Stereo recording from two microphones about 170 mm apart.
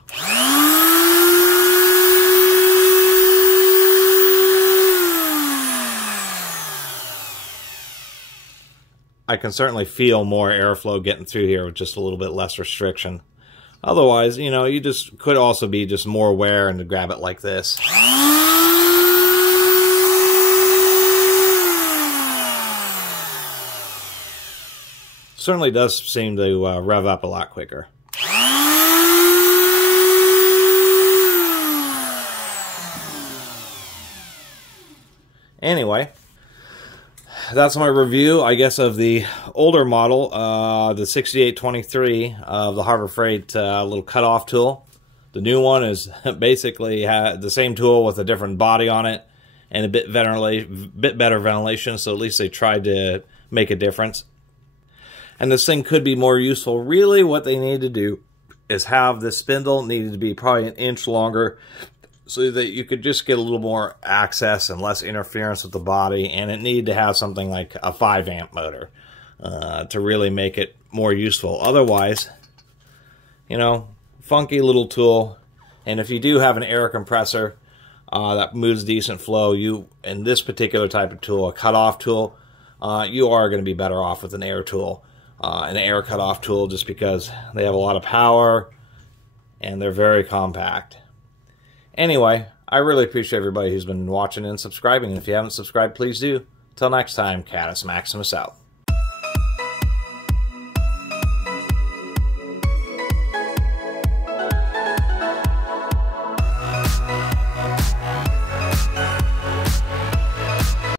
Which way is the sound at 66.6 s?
30° left (ahead or behind).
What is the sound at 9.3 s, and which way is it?
Speech, 25° left (ahead or behind).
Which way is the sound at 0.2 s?
15° left (ahead or behind).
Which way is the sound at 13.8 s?
40° left (ahead or behind).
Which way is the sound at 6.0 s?
15° left (ahead or behind).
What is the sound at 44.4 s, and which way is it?
A man's voice, 30° left (ahead or behind).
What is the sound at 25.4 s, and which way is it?
Speech, 30° left (ahead or behind).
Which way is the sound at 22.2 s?
20° left (ahead or behind).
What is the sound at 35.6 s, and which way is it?
Speech, 25° left (ahead or behind).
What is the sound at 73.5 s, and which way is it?
Speech, 45° left (ahead or behind).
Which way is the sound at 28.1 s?
10° left (ahead or behind).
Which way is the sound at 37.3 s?
25° left (ahead or behind).